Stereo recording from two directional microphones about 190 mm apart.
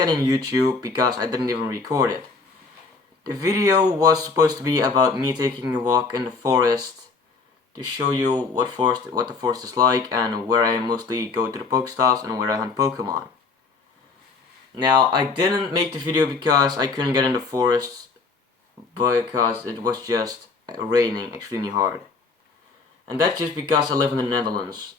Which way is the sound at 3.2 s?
20° right (ahead or behind).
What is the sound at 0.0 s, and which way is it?
Speech, 20° right (ahead or behind).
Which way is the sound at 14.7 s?
25° right (ahead or behind).